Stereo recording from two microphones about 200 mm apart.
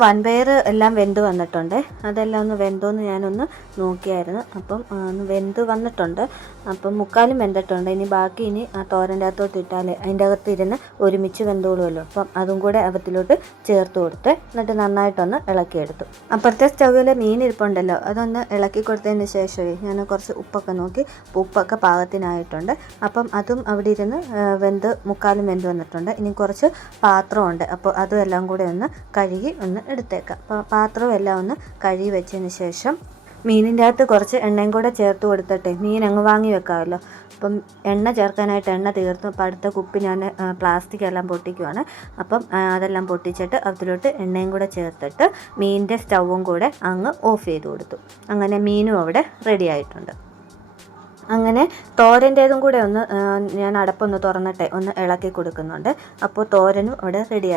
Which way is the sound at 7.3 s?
45° right (ahead or behind).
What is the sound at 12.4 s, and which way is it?
Speech, 45° right (ahead or behind).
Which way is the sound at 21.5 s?
15° right (ahead or behind).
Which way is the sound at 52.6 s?
40° right (ahead or behind).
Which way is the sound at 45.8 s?
5° left (ahead or behind).